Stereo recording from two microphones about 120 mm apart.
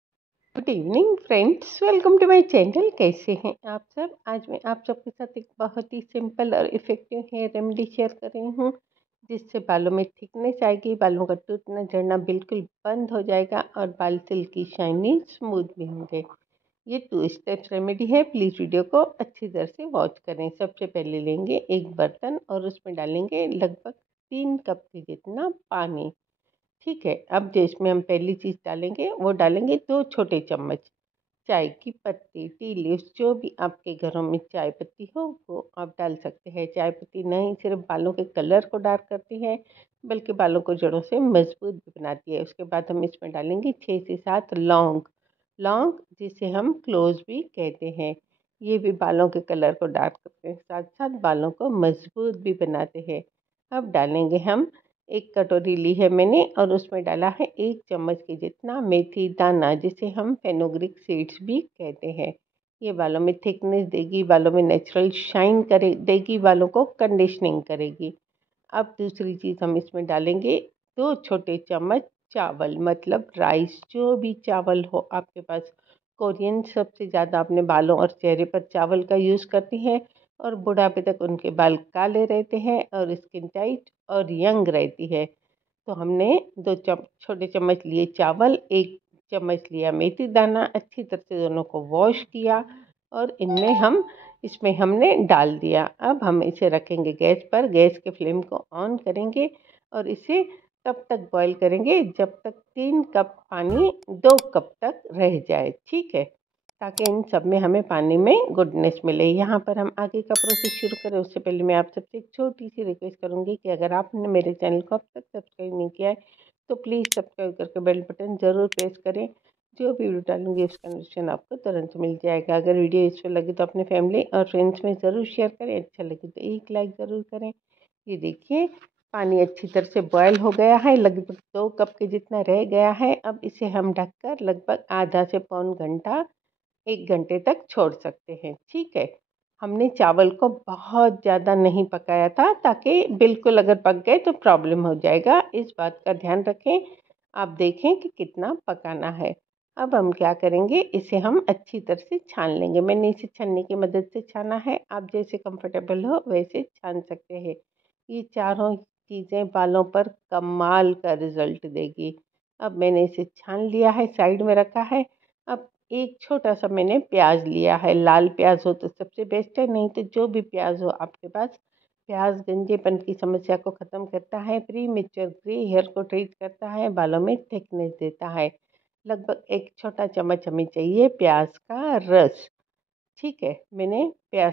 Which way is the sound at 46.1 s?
15° right (ahead or behind).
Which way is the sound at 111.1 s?
15° right (ahead or behind).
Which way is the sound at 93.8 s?
15° right (ahead or behind).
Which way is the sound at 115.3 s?
20° right (ahead or behind).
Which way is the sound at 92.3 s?
15° right (ahead or behind).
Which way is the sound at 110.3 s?
Centre (ahead or behind).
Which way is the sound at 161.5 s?
15° right (ahead or behind).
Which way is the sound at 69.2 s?
15° right (ahead or behind).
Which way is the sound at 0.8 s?
20° right (ahead or behind).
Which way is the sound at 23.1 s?
20° right (ahead or behind).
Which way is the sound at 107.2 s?
20° right (ahead or behind).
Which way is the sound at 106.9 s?
5° right (ahead or behind).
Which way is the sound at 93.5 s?
35° right (ahead or behind).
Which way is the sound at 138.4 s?
15° right (ahead or behind).